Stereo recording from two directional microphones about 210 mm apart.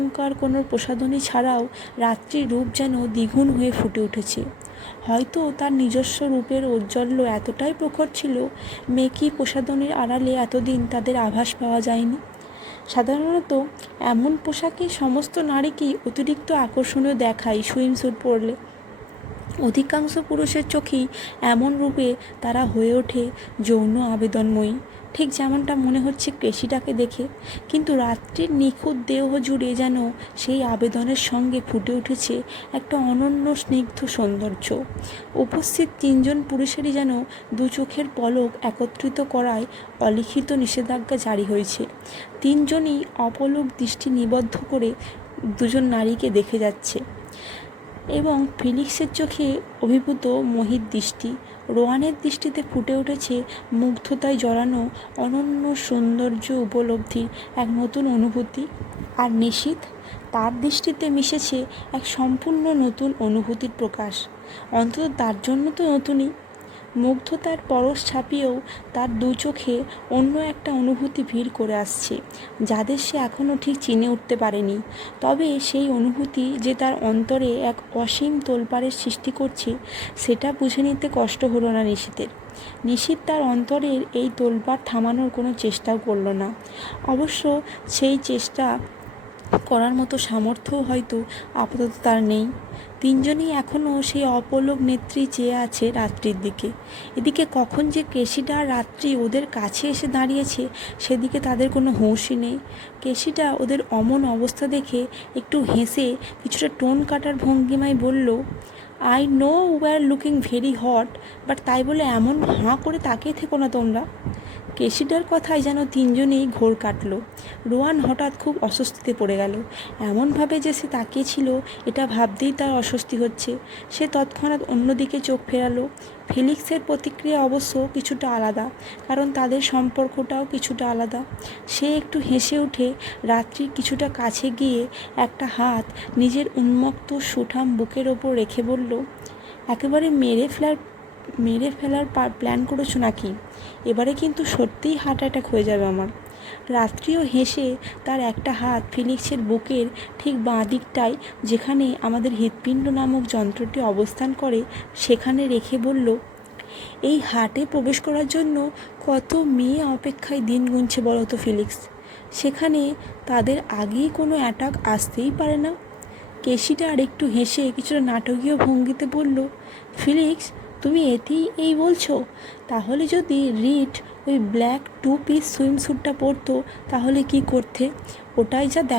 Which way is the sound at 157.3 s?
30° left (ahead or behind).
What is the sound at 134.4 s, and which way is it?
Speech, 30° left (ahead or behind).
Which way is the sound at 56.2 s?
35° left (ahead or behind).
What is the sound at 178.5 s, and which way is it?
A woman's voice, 30° left (ahead or behind).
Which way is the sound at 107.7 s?
35° left (ahead or behind).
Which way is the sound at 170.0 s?
30° left (ahead or behind).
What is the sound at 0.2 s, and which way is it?
Speech, 35° left (ahead or behind).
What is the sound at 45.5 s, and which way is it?
A woman's voice, 35° left (ahead or behind).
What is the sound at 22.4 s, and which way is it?
Speech, 30° left (ahead or behind).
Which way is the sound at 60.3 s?
15° left (ahead or behind).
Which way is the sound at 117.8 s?
35° left (ahead or behind).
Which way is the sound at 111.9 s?
30° left (ahead or behind).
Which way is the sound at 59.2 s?
25° left (ahead or behind).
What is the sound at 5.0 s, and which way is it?
Speech, 35° left (ahead or behind).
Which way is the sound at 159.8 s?
35° left (ahead or behind).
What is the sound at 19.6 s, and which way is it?
Speech, 35° left (ahead or behind).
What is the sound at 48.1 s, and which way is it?
A woman's voice, 30° left (ahead or behind).